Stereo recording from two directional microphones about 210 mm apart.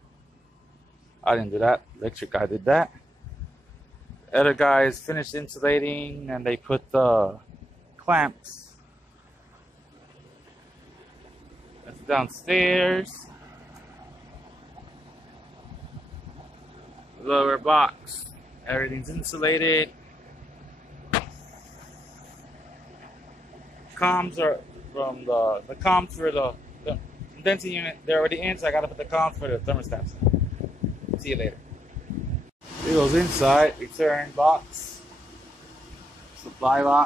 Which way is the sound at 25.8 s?
5° left (ahead or behind).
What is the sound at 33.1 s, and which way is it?
Speech, centre (ahead or behind).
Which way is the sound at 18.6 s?
10° left (ahead or behind).